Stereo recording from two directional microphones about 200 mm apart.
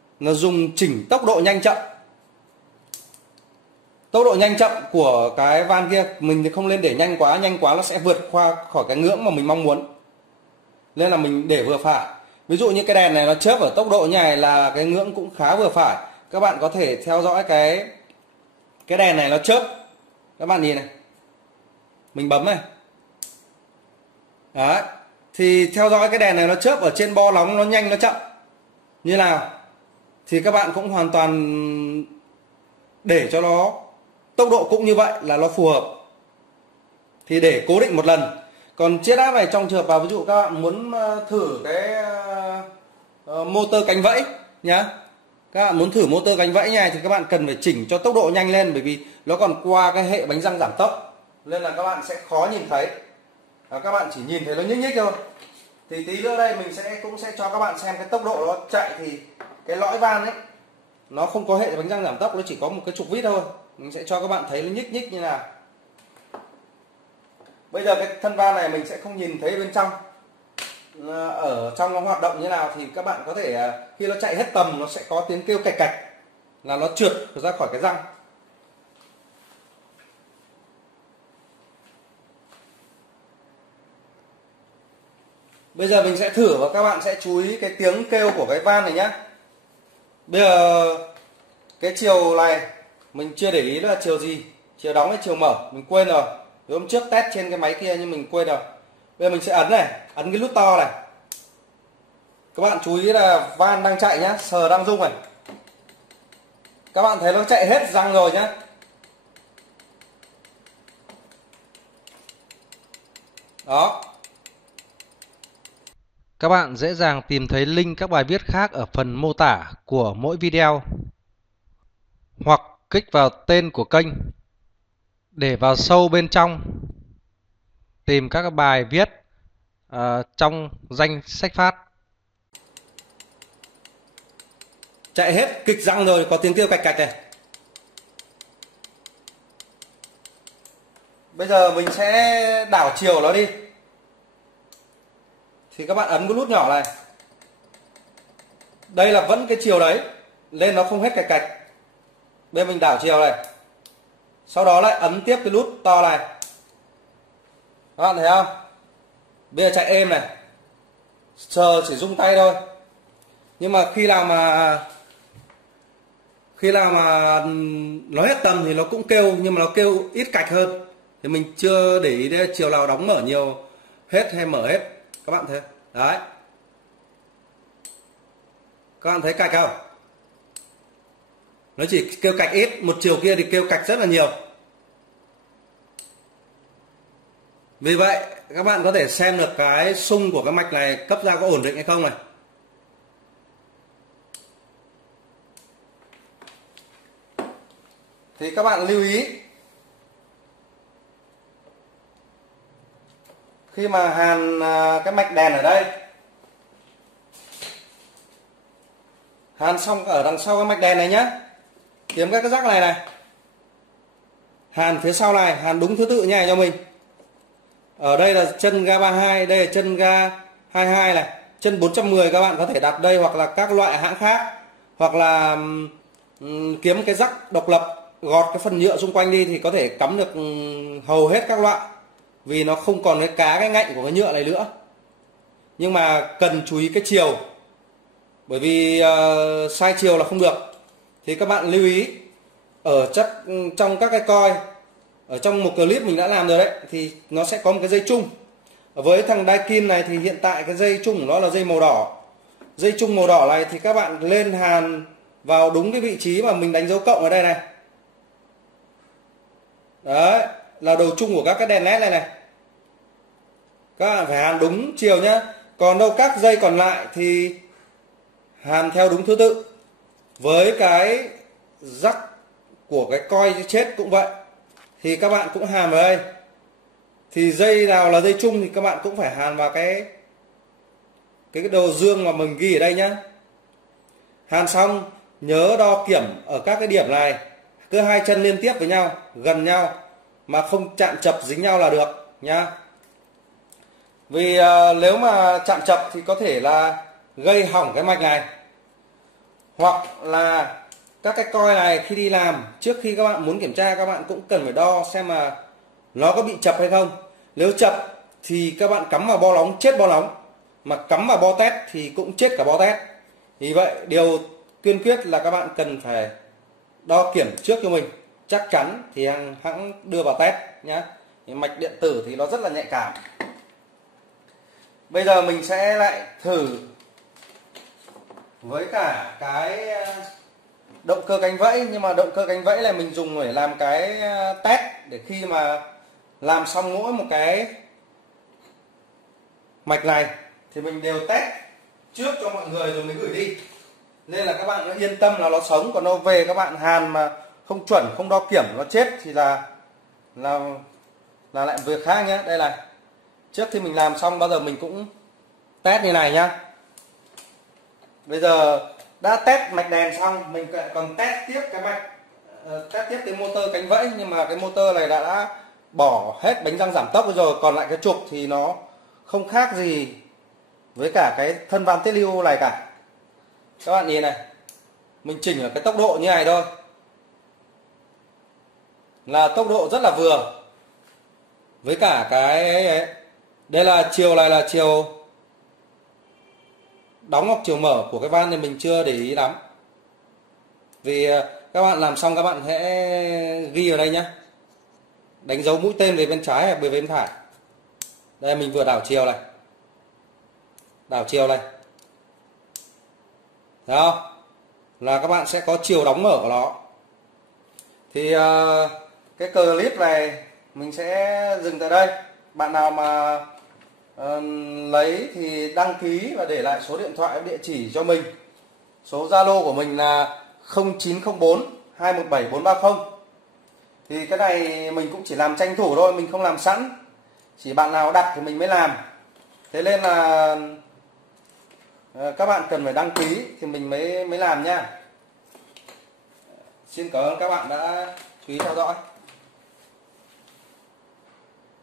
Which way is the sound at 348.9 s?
20° right (ahead or behind).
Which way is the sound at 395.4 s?
30° right (ahead or behind).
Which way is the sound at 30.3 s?
40° right (ahead or behind).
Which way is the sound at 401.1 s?
30° right (ahead or behind).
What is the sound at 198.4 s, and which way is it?
Mantra, 20° right (ahead or behind).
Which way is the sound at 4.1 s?
30° right (ahead or behind).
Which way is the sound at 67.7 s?
15° right (ahead or behind).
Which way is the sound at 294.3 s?
30° right (ahead or behind).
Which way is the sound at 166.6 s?
55° right (ahead or behind).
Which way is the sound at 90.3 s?
35° right (ahead or behind).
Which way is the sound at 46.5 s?
40° right (ahead or behind).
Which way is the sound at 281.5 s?
40° right (ahead or behind).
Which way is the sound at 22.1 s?
35° right (ahead or behind).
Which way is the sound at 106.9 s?
30° right (ahead or behind).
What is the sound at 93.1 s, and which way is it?
Speech, 30° right (ahead or behind).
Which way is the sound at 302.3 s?
35° right (ahead or behind).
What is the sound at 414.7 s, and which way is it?
Mantra, 20° right (ahead or behind).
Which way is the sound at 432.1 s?
15° right (ahead or behind).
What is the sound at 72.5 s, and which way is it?
Speech, 25° right (ahead or behind).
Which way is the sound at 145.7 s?
25° right (ahead or behind).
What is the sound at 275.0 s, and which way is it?
Speech, 35° right (ahead or behind).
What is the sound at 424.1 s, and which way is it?
Speech, 15° right (ahead or behind).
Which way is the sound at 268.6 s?
40° right (ahead or behind).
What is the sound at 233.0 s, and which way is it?
A man's voice, 35° right (ahead or behind).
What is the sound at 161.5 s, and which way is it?
Speech, 25° right (ahead or behind).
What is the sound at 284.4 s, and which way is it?
Speech, 40° right (ahead or behind).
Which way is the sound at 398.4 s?
30° right (ahead or behind).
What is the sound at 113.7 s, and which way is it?
Speech, 30° right (ahead or behind).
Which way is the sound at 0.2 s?
35° right (ahead or behind).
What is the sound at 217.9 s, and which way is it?
A man's voice, 35° right (ahead or behind).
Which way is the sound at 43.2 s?
25° right (ahead or behind).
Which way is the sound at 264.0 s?
35° right (ahead or behind).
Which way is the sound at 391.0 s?
30° right (ahead or behind).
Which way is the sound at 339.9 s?
25° right (ahead or behind).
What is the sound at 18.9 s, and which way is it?
Speech, 35° right (ahead or behind).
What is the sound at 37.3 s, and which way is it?
Speech, 35° right (ahead or behind).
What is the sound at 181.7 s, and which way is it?
Speech, 45° right (ahead or behind).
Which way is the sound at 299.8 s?
25° right (ahead or behind).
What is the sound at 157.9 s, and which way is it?
Speech, 25° right (ahead or behind).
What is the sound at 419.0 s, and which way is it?
Speech, 20° right (ahead or behind).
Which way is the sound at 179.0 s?
50° right (ahead or behind).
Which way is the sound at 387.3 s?
30° right (ahead or behind).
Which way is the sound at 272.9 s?
40° right (ahead or behind).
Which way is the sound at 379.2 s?
25° right (ahead or behind).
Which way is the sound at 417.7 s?
20° right (ahead or behind).